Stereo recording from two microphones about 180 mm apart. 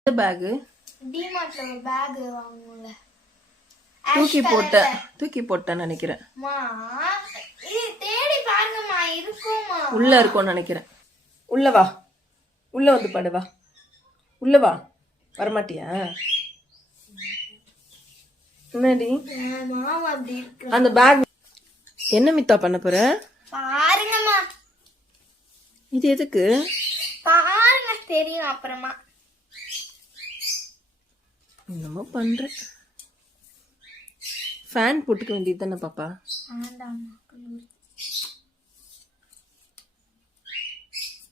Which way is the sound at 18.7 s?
Centre (ahead or behind).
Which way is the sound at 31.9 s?
5° right (ahead or behind).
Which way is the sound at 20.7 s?
Centre (ahead or behind).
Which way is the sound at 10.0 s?
10° right (ahead or behind).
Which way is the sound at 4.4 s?
10° right (ahead or behind).